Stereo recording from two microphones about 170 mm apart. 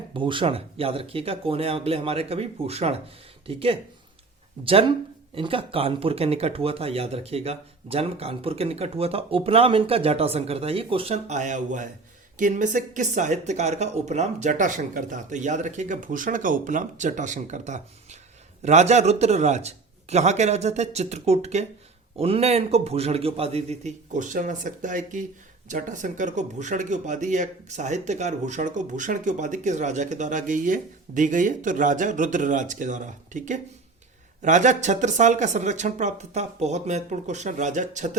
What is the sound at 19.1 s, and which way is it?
A man's voice, 40° right (ahead or behind).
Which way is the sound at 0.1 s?
30° right (ahead or behind).